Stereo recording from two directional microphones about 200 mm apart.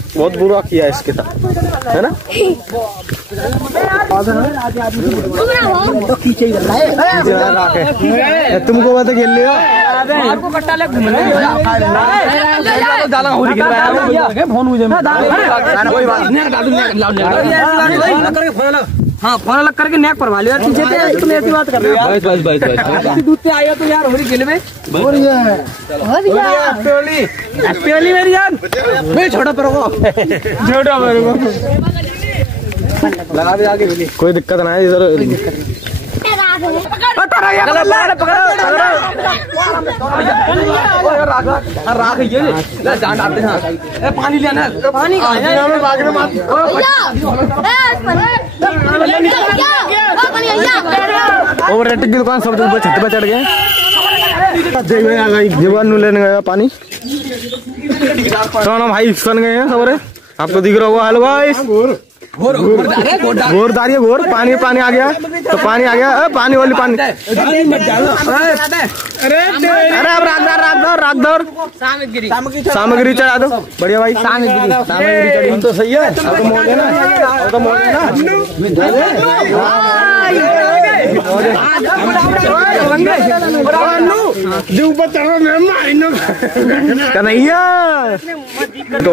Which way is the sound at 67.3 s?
35° left (ahead or behind).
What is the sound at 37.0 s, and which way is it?
Speech, 10° left (ahead or behind).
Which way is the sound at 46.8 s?
15° left (ahead or behind).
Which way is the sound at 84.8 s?
45° right (ahead or behind).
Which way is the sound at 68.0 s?
15° left (ahead or behind).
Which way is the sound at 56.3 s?
20° left (ahead or behind).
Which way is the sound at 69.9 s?
5° left (ahead or behind).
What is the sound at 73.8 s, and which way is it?
Speech, 15° left (ahead or behind).